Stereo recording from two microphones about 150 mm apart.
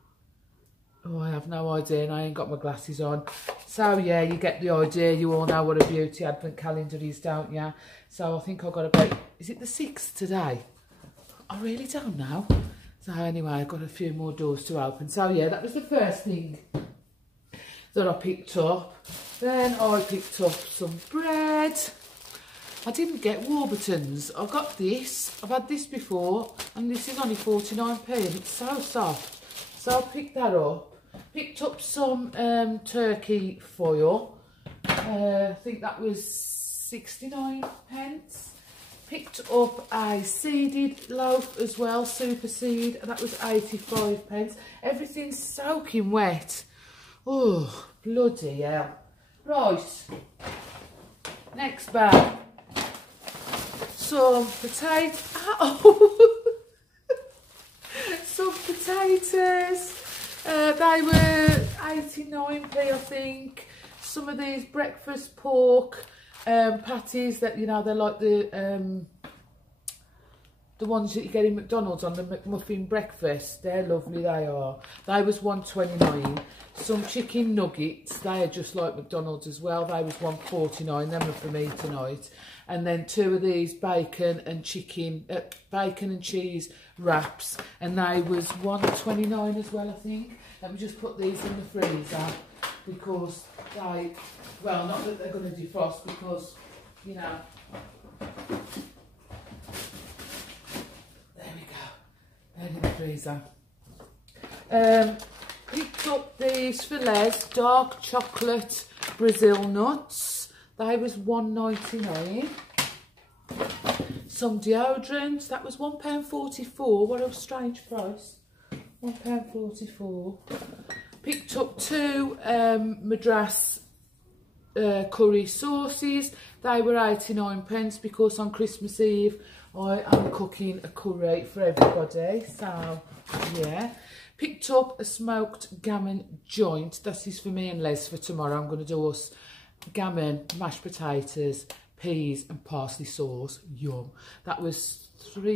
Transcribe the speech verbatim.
Oh, I have no idea and I ain't got my glasses on. So, yeah, you get the idea. You all know what a beauty advent calendar is, don't you? So, I think I've got about... Is it the sixth today? I really don't know. So, anyway, I've got a few more doors to open. So, yeah, that was the first thing that I picked up. Then I picked up some bread. I didn't get Warburton's. I got this. I've had this before. And this is only forty-nine p. And it's so soft. So, I picked that up. Picked up some um, turkey foil. Uh, I think that was sixty-nine pence. Picked up a seeded loaf as well, super seed. And that was eighty-five pence. Everything's soaking wet. Oh, bloody hell. Right. Next bag. Some potato. Oh. Some potatoes. Uh, they were eighty-nine p, I think. Some of these breakfast pork um, patties that, you know, they're like the um, the ones that you get in McDonald's on the McMuffin breakfast. They're lovely, they are. They was one twenty-nine. Some chicken nuggets, they are just like McDonald's as well. They was one forty-nine. Them are for me tonight. And then two of these bacon and chicken, uh, bacon and cheese wraps, and they was one twenty-nine as well, I think. Let me just put these in the freezer because they, well, not that they're going to defrost because, you know. There we go. They're in the freezer. Um, picked up these fillets, dark chocolate Brazil nuts. They was one ninety-nine. Some deodorant, that was one pound forty-four. What a strange price. one pound forty-four. Picked up two um, Madras uh, curry sauces. They were eighty-nine pence because on Christmas Eve I am cooking a curry for everybody. So, yeah. Picked up a smoked gammon joint. That is for me and Les for tomorrow. I'm going to do us gammon, mashed potatoes, peas and parsley sauce. Yum. That was three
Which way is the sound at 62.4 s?
15° right (ahead or behind).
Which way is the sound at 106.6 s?
5° right (ahead or behind).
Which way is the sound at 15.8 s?
55° left (ahead or behind).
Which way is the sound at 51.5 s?
5° right (ahead or behind).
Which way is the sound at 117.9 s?
10° right (ahead or behind).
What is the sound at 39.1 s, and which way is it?
Speech, 10° right (ahead or behind).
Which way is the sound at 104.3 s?
20° right (ahead or behind).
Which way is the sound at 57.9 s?
5° left (ahead or behind).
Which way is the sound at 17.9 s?
20° left (ahead or behind).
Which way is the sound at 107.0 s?
15° right (ahead or behind).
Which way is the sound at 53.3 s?
15° right (ahead or behind).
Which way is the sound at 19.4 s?
25° right (ahead or behind).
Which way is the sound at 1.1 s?
Centre (ahead or behind).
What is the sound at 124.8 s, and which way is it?
Speech, 5° left (ahead or behind).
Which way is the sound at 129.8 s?
20° right (ahead or behind).